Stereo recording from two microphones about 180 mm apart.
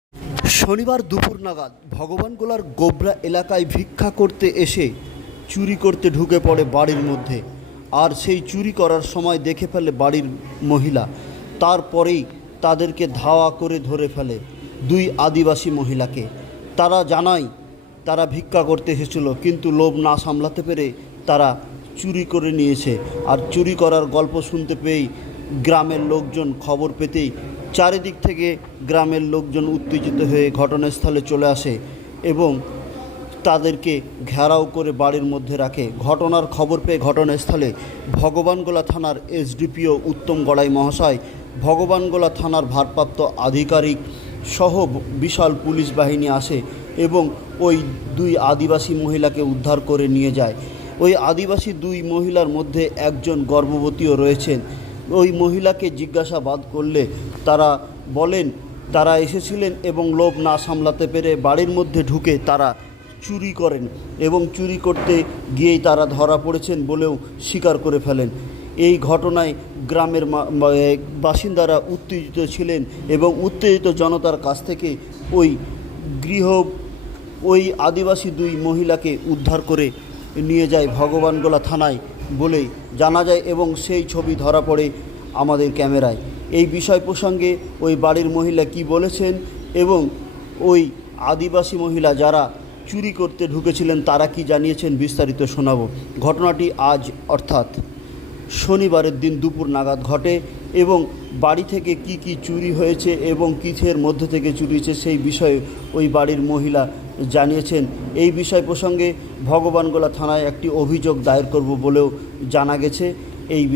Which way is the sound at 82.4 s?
35° left (ahead or behind).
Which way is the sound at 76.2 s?
30° left (ahead or behind).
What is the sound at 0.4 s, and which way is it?
A man's voice, 65° left (ahead or behind).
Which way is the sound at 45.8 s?
35° left (ahead or behind).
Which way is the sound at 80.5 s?
35° left (ahead or behind).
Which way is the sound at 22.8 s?
35° left (ahead or behind).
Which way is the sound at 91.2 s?
35° left (ahead or behind).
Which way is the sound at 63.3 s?
35° left (ahead or behind).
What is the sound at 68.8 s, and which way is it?
A man's voice, 35° left (ahead or behind).